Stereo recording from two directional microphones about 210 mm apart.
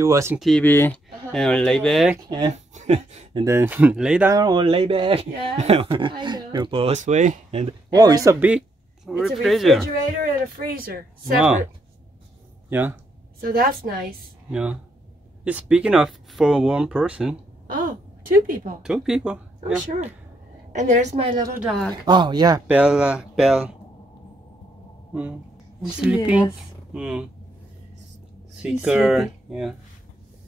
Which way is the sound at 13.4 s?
45° right (ahead or behind).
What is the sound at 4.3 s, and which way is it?
Speech, 20° right (ahead or behind).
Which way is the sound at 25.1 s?
5° right (ahead or behind).